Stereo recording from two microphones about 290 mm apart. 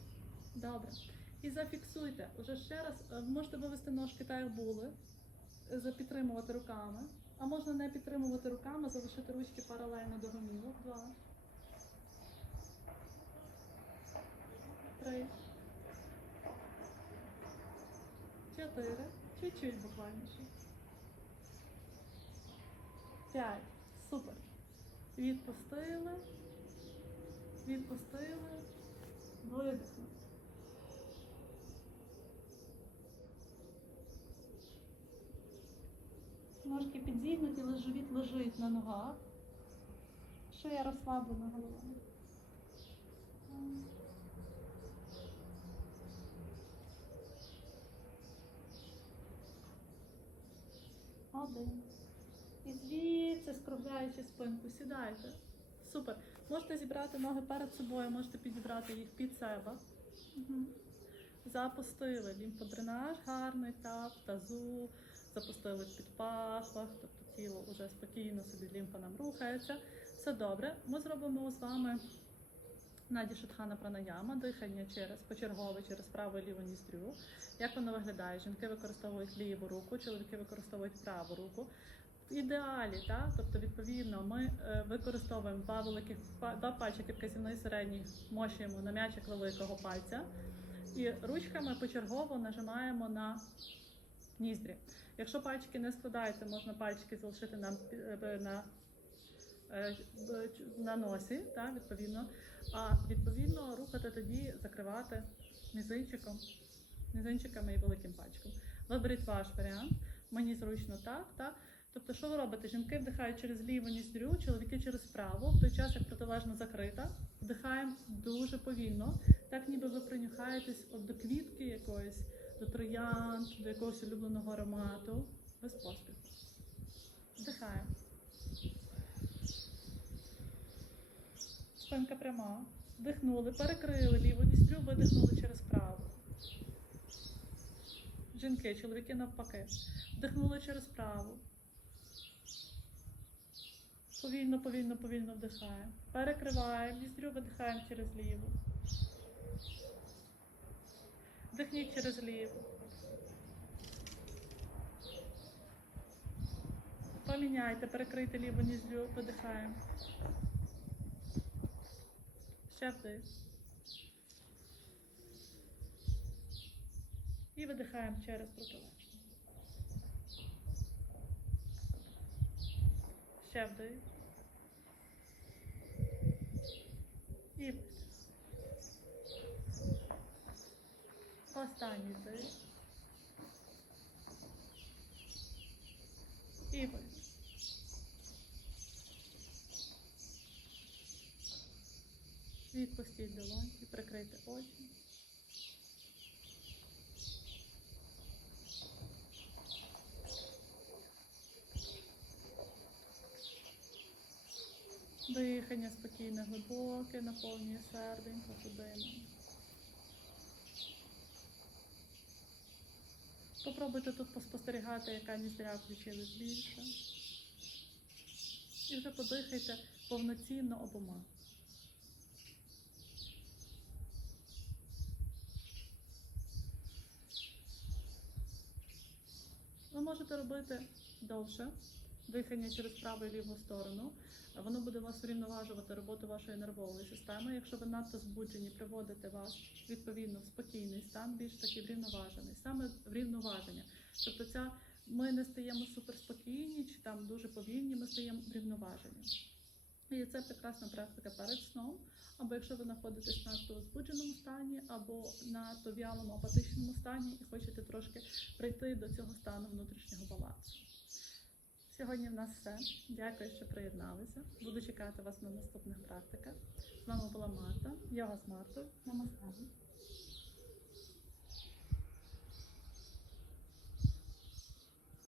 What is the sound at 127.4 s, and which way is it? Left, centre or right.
Speech, centre.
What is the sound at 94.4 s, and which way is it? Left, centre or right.
A woman's voice, centre.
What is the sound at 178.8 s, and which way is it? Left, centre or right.
Chirp, left.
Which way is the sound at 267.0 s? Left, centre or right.
Centre.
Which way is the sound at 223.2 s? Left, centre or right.
Left.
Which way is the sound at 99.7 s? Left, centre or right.
Centre.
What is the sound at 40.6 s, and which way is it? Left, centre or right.
A woman's voice, centre.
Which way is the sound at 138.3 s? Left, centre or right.
Centre.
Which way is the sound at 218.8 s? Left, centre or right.
Centre.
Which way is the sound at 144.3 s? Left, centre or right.
Centre.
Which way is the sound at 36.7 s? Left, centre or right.
Centre.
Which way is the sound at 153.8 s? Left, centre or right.
Left.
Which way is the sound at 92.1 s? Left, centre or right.
Centre.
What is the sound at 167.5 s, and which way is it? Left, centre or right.
A woman's voice, centre.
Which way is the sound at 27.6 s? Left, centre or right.
Centre.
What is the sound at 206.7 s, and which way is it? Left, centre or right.
Speech, centre.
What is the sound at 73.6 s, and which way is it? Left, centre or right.
Speech, centre.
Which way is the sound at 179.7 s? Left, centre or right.
Left.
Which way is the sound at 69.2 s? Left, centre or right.
Centre.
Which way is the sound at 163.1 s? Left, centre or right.
Centre.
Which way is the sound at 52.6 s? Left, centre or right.
Centre.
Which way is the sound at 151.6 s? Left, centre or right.
Centre.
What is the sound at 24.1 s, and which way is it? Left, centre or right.
Speech, centre.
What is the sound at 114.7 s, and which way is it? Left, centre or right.
Speech, centre.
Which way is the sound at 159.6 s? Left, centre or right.
Left.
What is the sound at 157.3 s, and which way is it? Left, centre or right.
A man's voice, centre.